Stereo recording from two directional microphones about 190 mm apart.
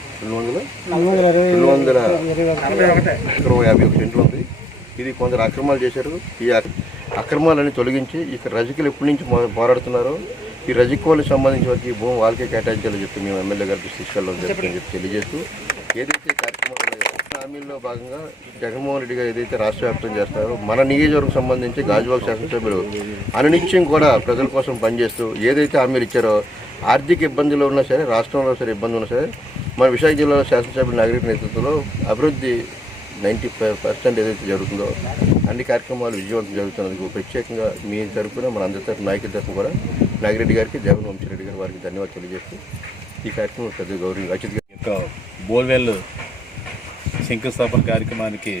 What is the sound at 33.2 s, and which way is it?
Speech, centre (ahead or behind).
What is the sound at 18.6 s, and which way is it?
A man's voice, centre (ahead or behind).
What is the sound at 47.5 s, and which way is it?
Speech, centre (ahead or behind).